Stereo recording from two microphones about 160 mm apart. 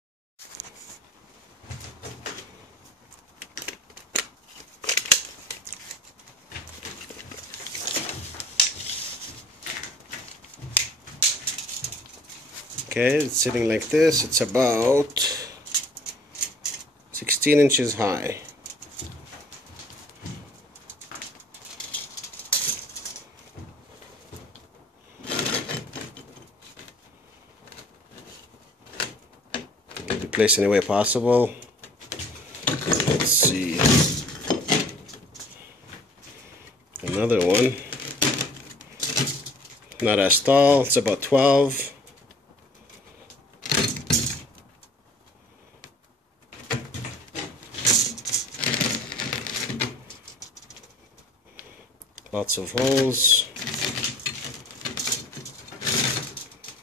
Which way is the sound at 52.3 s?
10° right (ahead or behind).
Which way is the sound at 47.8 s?
20° left (ahead or behind).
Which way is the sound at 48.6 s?
5° left (ahead or behind).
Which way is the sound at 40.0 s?
10° right (ahead or behind).